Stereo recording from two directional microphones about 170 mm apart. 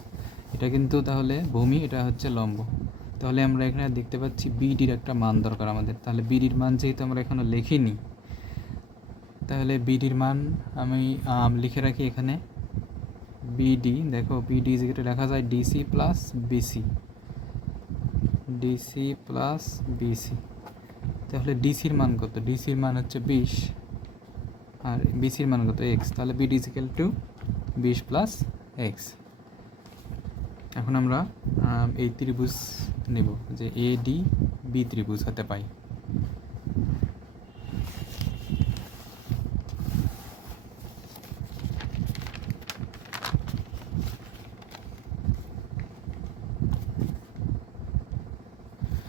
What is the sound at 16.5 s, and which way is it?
Speech, 30° left (ahead or behind).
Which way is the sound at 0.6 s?
30° left (ahead or behind).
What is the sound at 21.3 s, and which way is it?
Speech, 25° left (ahead or behind).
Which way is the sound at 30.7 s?
25° left (ahead or behind).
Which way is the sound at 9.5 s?
30° left (ahead or behind).